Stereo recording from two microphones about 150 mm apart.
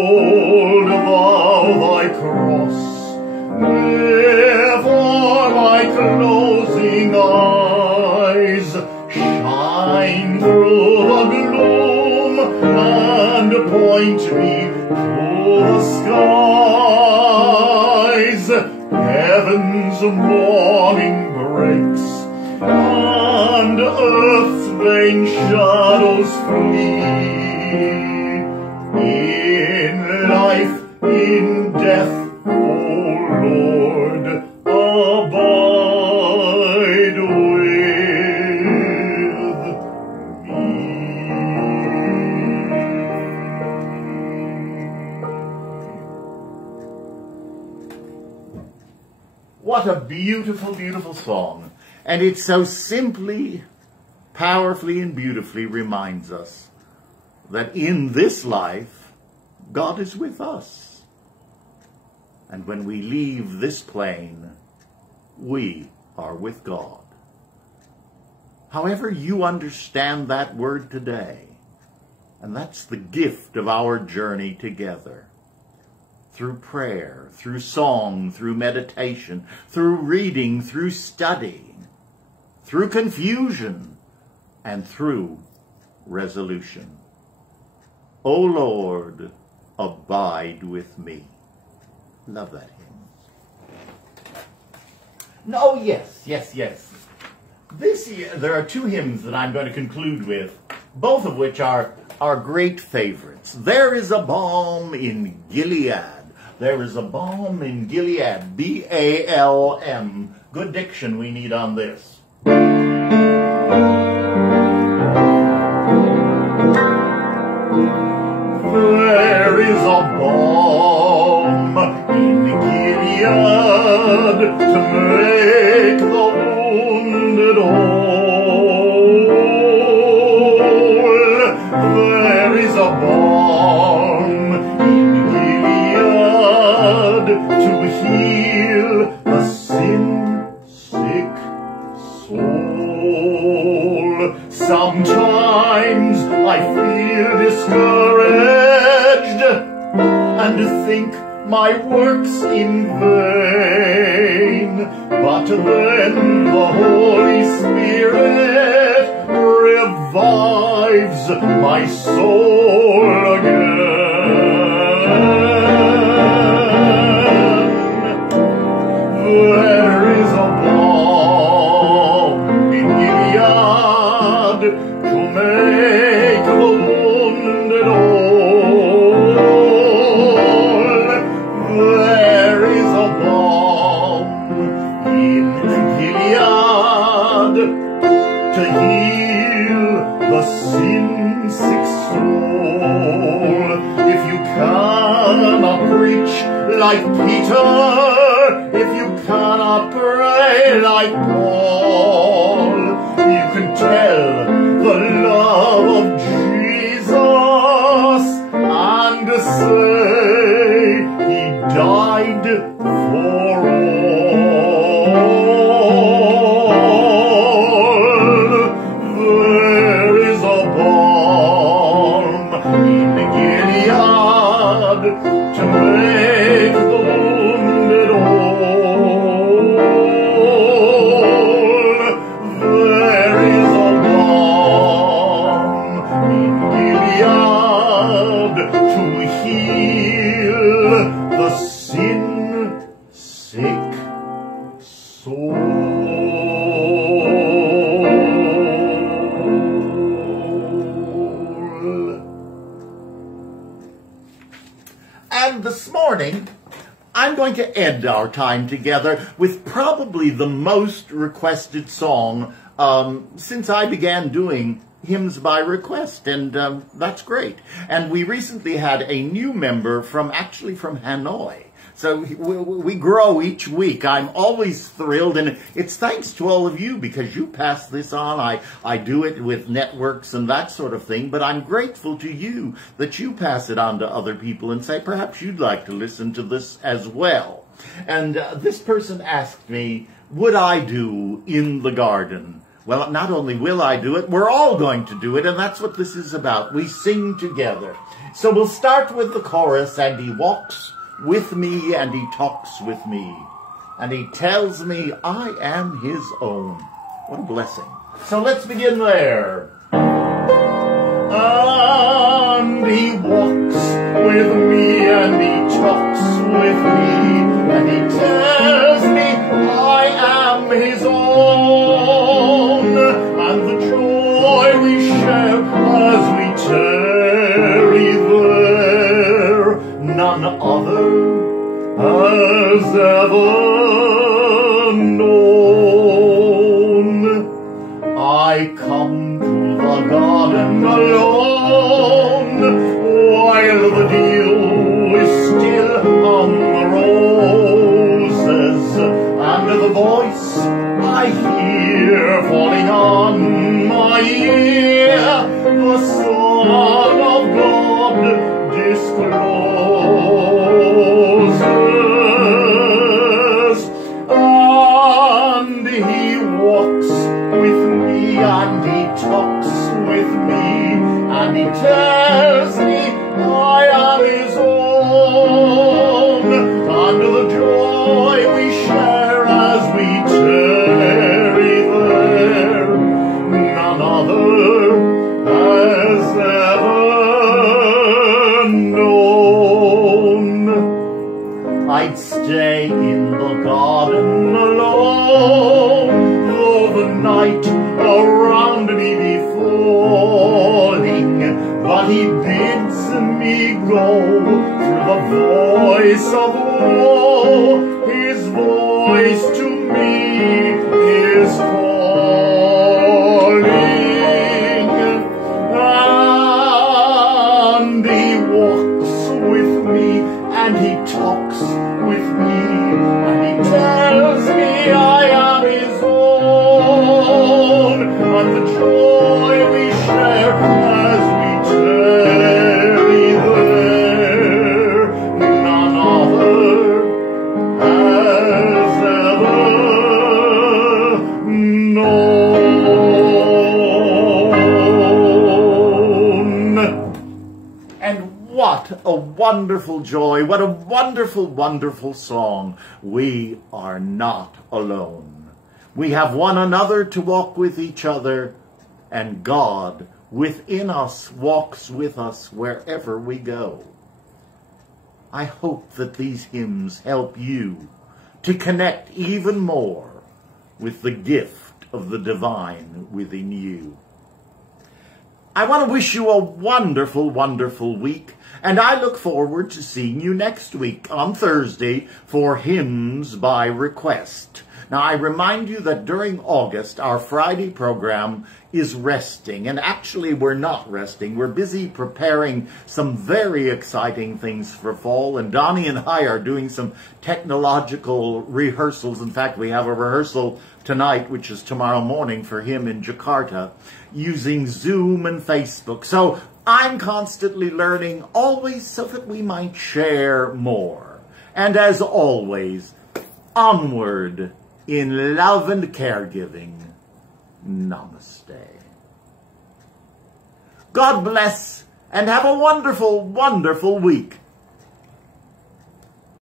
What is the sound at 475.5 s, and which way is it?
Speech, 15° right (ahead or behind).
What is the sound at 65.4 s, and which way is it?
Speech, 15° right (ahead or behind).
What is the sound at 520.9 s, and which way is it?
Speech, 15° right (ahead or behind).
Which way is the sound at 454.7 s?
10° right (ahead or behind).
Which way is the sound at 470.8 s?
15° right (ahead or behind).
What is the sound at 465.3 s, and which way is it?
Speech, 15° right (ahead or behind).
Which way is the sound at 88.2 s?
10° right (ahead or behind).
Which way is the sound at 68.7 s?
15° right (ahead or behind).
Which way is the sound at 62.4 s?
15° right (ahead or behind).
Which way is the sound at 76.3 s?
10° right (ahead or behind).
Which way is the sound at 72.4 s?
15° right (ahead or behind).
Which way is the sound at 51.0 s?
10° right (ahead or behind).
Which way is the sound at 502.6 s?
15° right (ahead or behind).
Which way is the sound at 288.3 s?
10° right (ahead or behind).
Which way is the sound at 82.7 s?
15° right (ahead or behind).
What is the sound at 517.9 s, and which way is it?
Speech, 15° right (ahead or behind).